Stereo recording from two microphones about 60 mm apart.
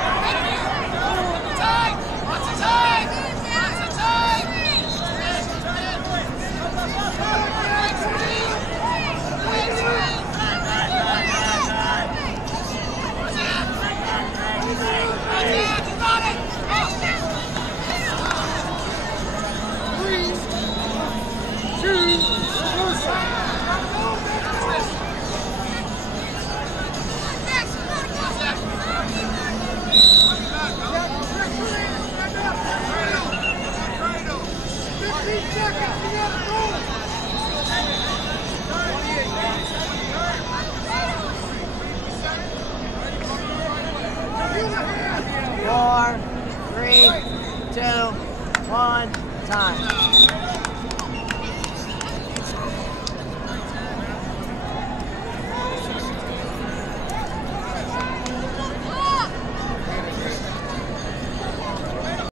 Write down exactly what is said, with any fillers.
Four, three, two, one, time.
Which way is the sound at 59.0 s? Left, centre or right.
Centre.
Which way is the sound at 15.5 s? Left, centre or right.
Centre.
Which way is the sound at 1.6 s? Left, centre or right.
Centre.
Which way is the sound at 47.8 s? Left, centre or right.
Left.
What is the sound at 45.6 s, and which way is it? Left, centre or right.
Vehicle, left.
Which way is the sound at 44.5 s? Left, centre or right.
Left.